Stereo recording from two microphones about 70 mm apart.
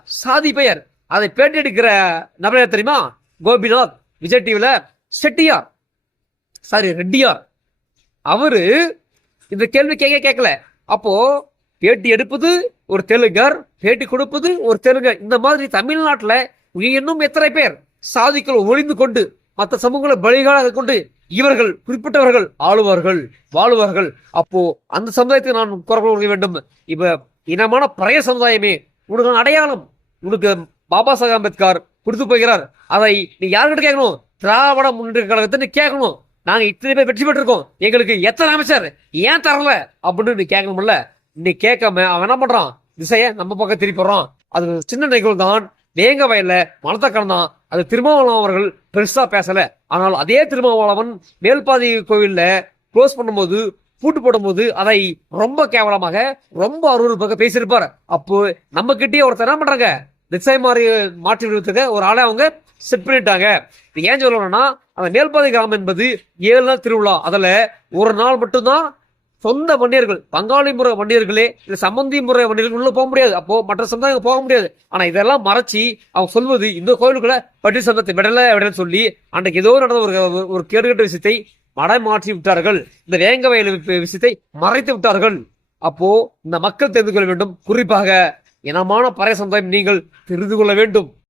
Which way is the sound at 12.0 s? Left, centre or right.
Centre.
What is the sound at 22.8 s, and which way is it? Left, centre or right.
A man's voice, right.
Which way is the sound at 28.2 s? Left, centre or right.
Right.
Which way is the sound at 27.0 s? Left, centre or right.
Centre.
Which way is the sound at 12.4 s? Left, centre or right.
Centre.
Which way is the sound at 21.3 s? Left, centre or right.
Centre.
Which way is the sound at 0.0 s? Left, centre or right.
Right.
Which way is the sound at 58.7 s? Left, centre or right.
Centre.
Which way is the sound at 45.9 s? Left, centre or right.
Right.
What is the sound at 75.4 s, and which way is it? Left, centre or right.
Speech, right.